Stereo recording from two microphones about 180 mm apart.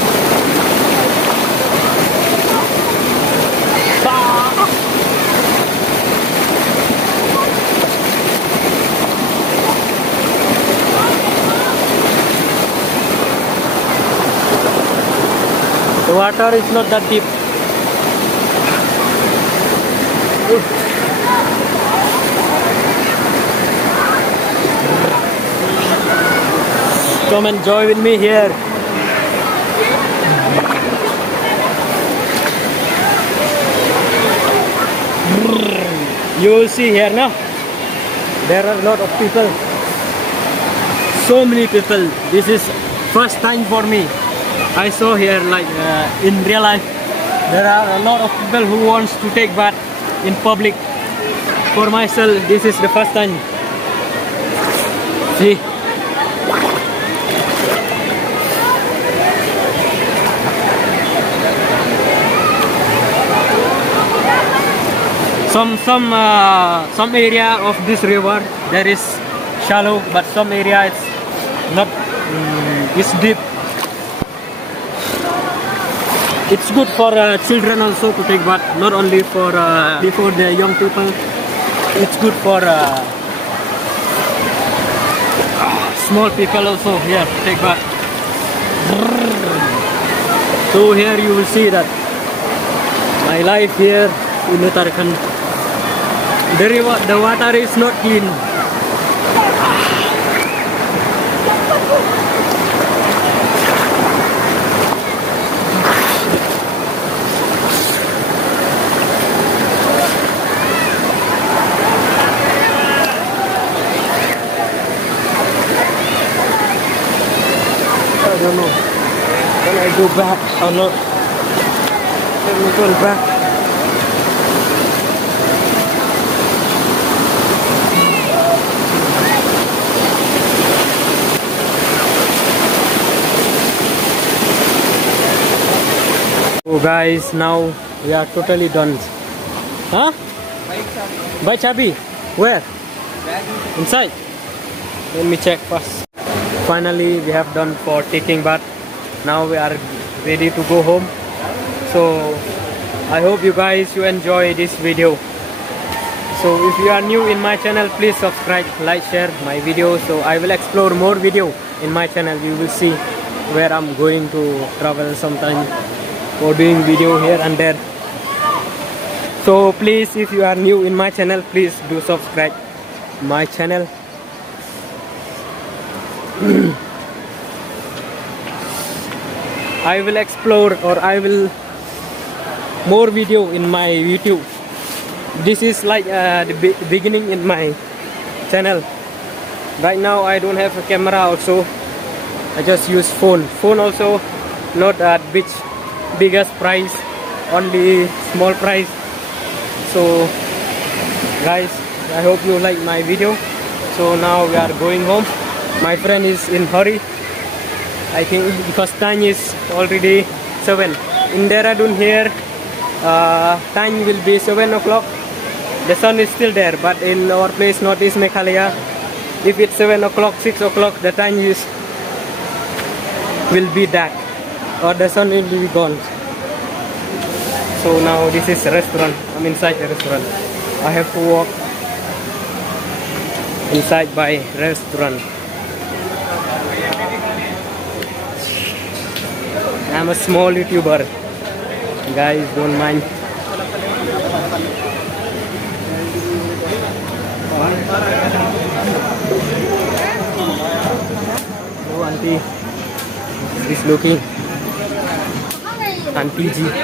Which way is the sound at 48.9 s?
5° right (ahead or behind).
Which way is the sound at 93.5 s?
15° right (ahead or behind).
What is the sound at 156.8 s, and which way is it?
Speech, 10° right (ahead or behind).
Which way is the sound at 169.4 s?
5° right (ahead or behind).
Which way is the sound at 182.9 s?
25° right (ahead or behind).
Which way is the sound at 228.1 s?
10° right (ahead or behind).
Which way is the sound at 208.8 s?
15° right (ahead or behind).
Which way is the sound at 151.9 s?
15° right (ahead or behind).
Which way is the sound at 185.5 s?
20° right (ahead or behind).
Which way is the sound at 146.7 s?
20° right (ahead or behind).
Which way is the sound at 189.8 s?
15° right (ahead or behind).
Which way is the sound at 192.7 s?
20° right (ahead or behind).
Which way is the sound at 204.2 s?
Centre (ahead or behind).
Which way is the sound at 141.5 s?
20° right (ahead or behind).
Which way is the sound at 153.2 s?
10° right (ahead or behind).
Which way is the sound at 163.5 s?
15° right (ahead or behind).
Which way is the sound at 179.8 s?
5° right (ahead or behind).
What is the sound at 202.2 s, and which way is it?
Speech, 15° right (ahead or behind).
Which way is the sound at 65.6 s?
10° right (ahead or behind).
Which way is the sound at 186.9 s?
20° right (ahead or behind).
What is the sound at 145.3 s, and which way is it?
Speech, centre (ahead or behind).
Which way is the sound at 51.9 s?
Centre (ahead or behind).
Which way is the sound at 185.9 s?
10° right (ahead or behind).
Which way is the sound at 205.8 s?
20° right (ahead or behind).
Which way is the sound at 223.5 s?
15° right (ahead or behind).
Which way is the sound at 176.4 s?
20° right (ahead or behind).